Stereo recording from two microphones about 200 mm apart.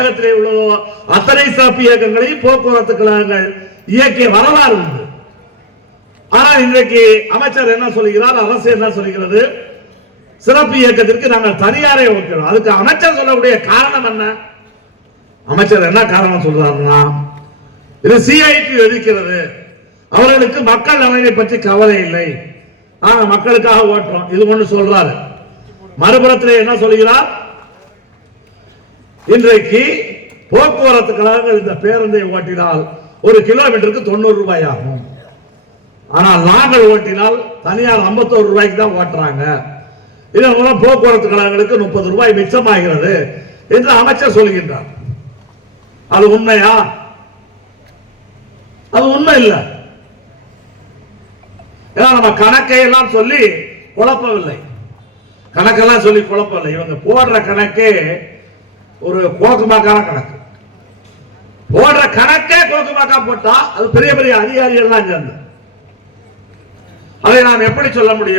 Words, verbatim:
உள்ள அத்தனை சிறப்பு இயக்கங்களையும் போக்குவரத்து கழகங்கள் இயக்கிய வரலாறு உண்டு. ஆனால் இன்றைக்கு அமைச்சர் என்ன சொல்கிறார், அரசு என்ன சொல்கிறது, சிறப்பு இயக்கத்திற்கு நாங்கள் தனியாரை ஒதுக்கிறோம். அதுக்கு அமைச்சர் சொல்லக்கூடிய காரணம் என்ன? அமைச்சர் என்ன காரணம் சொல்றாருன்னா, இது சிஐடி ஒதுக்கிறது, அவர்களுக்கு மக்கள் நலனை பற்றி கவலை இல்லை, நாங்க மக்களுக்காக ஓட்டுறோம், இது ஒன்று சொல்றாரு. மறுபுறத்தில் என்ன சொல்கிறார், இன்றைக்கு போக்குவரத்து கழகங்கள் இந்த பேருந்தை ஓட்டினால் ஒரு கிலோமீட்டருக்கு தொண்ணூறு ரூபாய் ஆகும், ஆனால் நாங்கள் ஓட்டினால் தனியார் ஐம்பத்தோரு ரூபாய்க்கு தான் ஓட்டுறாங்க, இதன் மூலம் போக்குவரத்து கழகங்களுக்கு முப்பது ரூபாய் மிச்சமாகிறது என்று அமைச்சர் சொல்கின்றார். அது உண்மையா? அது உண்மை இல்லை. ஏன்னா நம்ம கணக்கை எல்லாம் சொல்லி குழப்பவில்லை, கணக்கெல்லாம் சொல்லி குழப்பவில்லை. இவங்க போடுற கணக்கு ஒரு கோக்குமாக்கான கணக்கு, போடுற கணக்கே கோக்குமாக்கா போட்டா அது பெரிய பெரிய அதிகாரிகள் எல்லாம் சேர்ந்து அதை நாம் எப்படி சொல்ல முடியும்?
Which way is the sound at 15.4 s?
55° right (ahead or behind).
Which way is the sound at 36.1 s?
55° right (ahead or behind).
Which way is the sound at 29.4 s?
55° right (ahead or behind).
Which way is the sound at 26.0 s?
55° right (ahead or behind).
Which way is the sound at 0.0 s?
55° right (ahead or behind).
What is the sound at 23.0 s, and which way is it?
A man's voice, 55° right (ahead or behind).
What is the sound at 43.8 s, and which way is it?
A man's voice, 55° right (ahead or behind).